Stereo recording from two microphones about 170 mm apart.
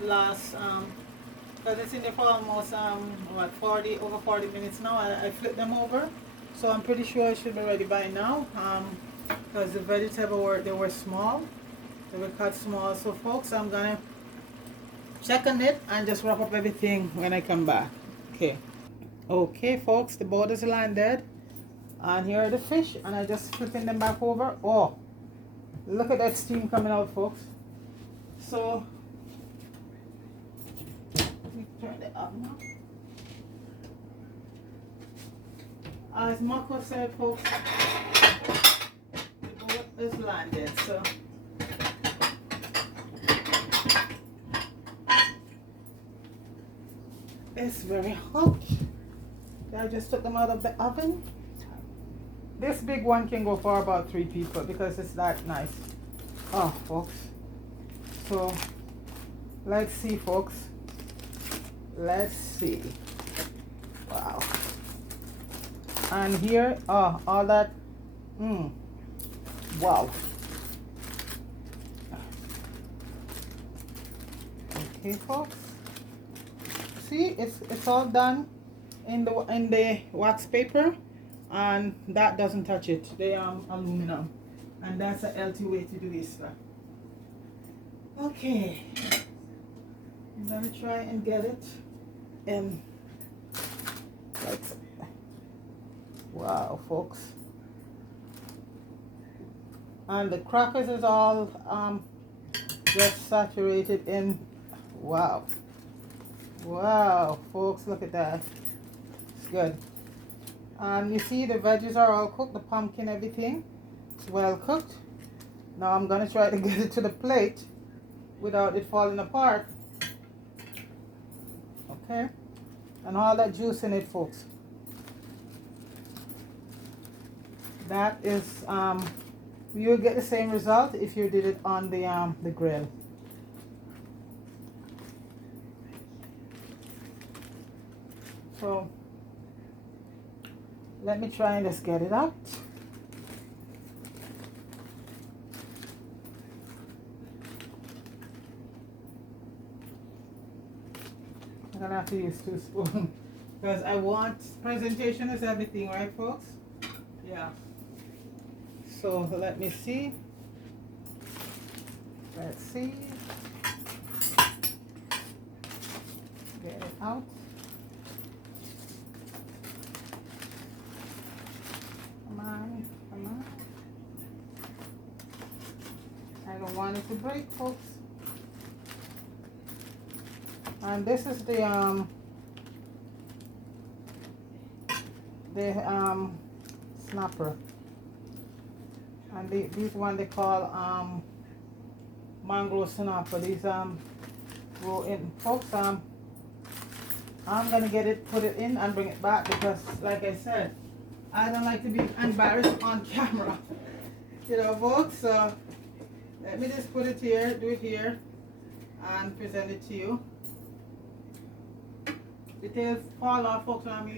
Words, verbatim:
last, um, because it's in there for almost, um, what, forty, over forty minutes now. I, I flip them over. So I'm pretty sure it should be ready by now. Um, because the vegetables were, they were small. They were cut small. So folks, I'm going to check on it and just wrap up everything when I come back. Okay. Okay, folks, the board is landed. And here are the fish. And I'm just flipping them back over. Oh, look at that steam coming out, folks. So, let me turn it up now. As Marco said, folks, the boat is landed. So, it's very hot. I just took them out of the oven. This big one can go for about three people because it's that nice. Oh, folks. So, let's see, folks. Let's see. Wow. And here, oh, all that. Mmm. Wow. Okay, folks. See, it's it's all done in the in the wax paper, and that doesn't touch it. They are um, aluminum, and that's a healthy way to do this stuff. Okay, I'm gonna try and get it. And let's. Wow, folks. And the crackers is all um just saturated in. Wow. Wow, folks, look at that. It's good. And you see the veggies are all cooked, the pumpkin, everything. It's well cooked. Now I'm gonna try to get it to the plate without it falling apart. Okay. And all that juice in it, folks. That is, um, you'll get the same result if you did it on the um the grill. So let me try and just get it out. I'm gonna have to use two spoons because I want, presentation is everything, right, folks? Yeah. So let me see. Let's see. Get it out. Come on, come on. I don't want it to break, folks. And this is the um the um snapper. And the, these one they call um mangrove snapper. These um go in, folks. Um I'm gonna get it, put it in and bring it back because like I said, I don't like to be embarrassed on camera. You know, folks, so let me just put it here, do it here, and present it to you. The tails fall off, folks, when I'm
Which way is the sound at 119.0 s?
35° right (ahead or behind).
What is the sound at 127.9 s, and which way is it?
A woman's voice, 15° right (ahead or behind).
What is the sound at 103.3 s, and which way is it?
Speech, 25° right (ahead or behind).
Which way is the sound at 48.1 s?
60° right (ahead or behind).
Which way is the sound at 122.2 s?
30° right (ahead or behind).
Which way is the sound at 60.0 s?
5° right (ahead or behind).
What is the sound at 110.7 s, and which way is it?
Speech, 30° right (ahead or behind).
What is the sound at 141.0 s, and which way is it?
A woman's voice, 20° right (ahead or behind).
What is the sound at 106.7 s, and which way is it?
Speech, 20° right (ahead or behind).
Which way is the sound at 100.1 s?
30° right (ahead or behind).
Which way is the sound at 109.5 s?
25° right (ahead or behind).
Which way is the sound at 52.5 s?
10° right (ahead or behind).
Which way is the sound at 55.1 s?
15° right (ahead or behind).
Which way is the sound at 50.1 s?
40° right (ahead or behind).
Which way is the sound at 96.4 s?
20° right (ahead or behind).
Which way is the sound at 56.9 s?
5° right (ahead or behind).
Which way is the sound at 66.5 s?
10° right (ahead or behind).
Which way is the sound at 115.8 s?
20° right (ahead or behind).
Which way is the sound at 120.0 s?
15° right (ahead or behind).